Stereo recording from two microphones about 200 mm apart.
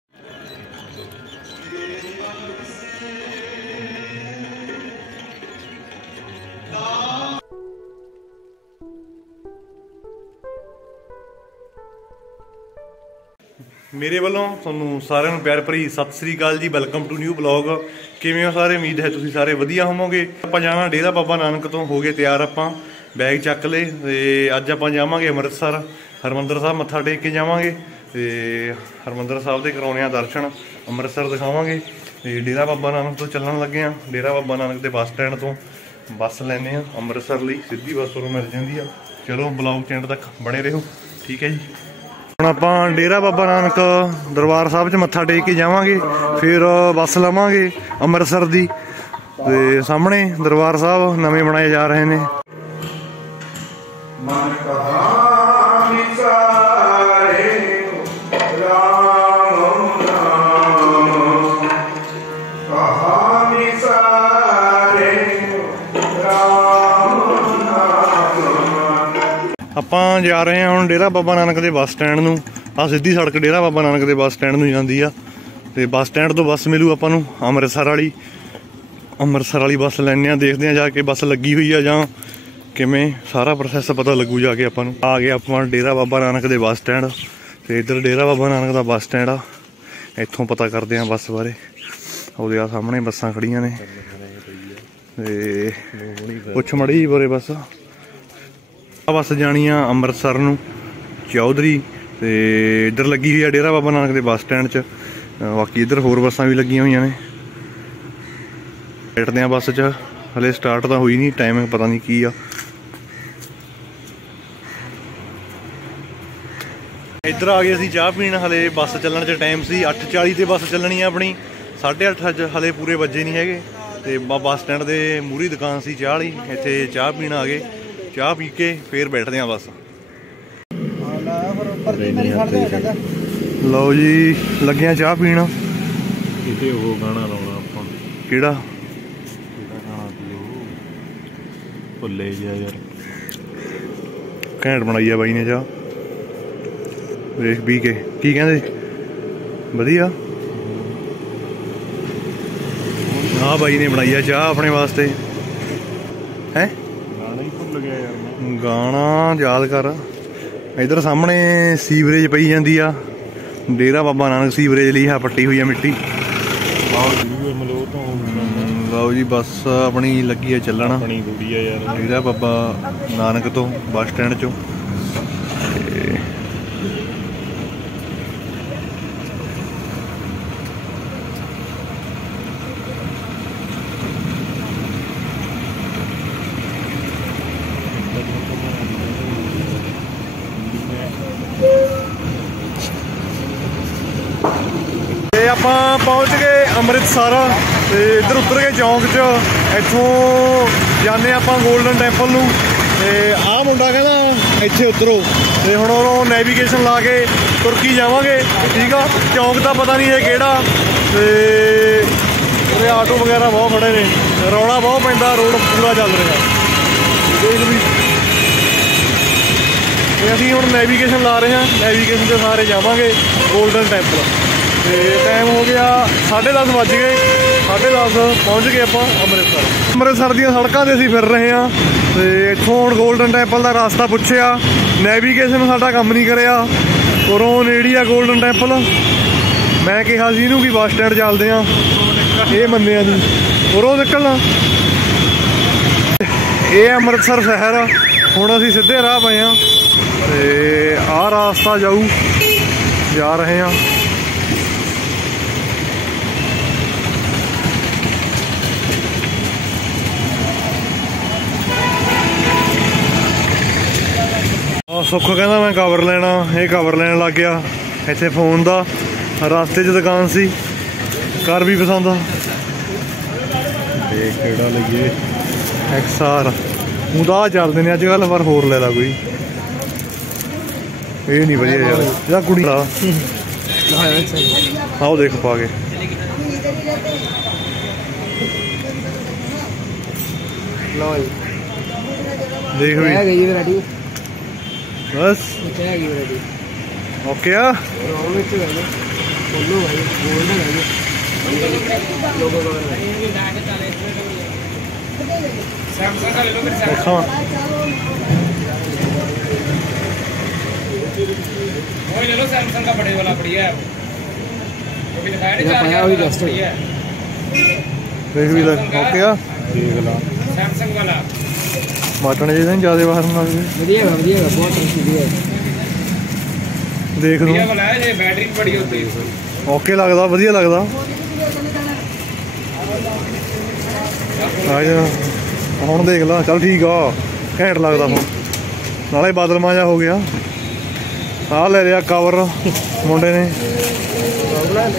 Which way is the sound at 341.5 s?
10° right (ahead or behind).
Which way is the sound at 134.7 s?
Centre (ahead or behind).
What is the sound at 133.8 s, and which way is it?
Vehicle, 15° right (ahead or behind).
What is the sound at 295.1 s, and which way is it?
Speech, 15° right (ahead or behind).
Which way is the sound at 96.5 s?
15° left (ahead or behind).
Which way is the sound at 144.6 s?
5° right (ahead or behind).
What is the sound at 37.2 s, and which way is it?
Speech, centre (ahead or behind).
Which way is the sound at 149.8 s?
15° right (ahead or behind).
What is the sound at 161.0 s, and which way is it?
Speech, 20° right (ahead or behind).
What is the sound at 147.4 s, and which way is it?
Speech, 10° right (ahead or behind).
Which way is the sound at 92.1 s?
15° right (ahead or behind).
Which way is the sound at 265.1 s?
Centre (ahead or behind).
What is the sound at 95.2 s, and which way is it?
Speech, 5° right (ahead or behind).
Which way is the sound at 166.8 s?
15° right (ahead or behind).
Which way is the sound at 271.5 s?
Centre (ahead or behind).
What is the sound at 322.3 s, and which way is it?
Speech, centre (ahead or behind).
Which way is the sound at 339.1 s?
15° right (ahead or behind).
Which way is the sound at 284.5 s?
5° right (ahead or behind).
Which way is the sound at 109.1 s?
Centre (ahead or behind).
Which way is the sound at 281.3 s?
15° right (ahead or behind).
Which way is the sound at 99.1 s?
Centre (ahead or behind).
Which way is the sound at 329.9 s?
15° right (ahead or behind).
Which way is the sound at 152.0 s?
Centre (ahead or behind).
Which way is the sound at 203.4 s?
45° right (ahead or behind).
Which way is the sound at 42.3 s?
15° right (ahead or behind).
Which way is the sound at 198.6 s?
Centre (ahead or behind).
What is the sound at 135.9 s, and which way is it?
Vehicle, centre (ahead or behind).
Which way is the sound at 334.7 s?
15° right (ahead or behind).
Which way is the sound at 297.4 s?
10° right (ahead or behind).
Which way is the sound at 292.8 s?
10° right (ahead or behind).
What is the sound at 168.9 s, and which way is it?
Speech, 5° left (ahead or behind).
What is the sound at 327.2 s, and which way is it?
Speech, centre (ahead or behind).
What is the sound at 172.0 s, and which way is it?
Speech, 5° left (ahead or behind).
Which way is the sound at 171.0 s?
40° right (ahead or behind).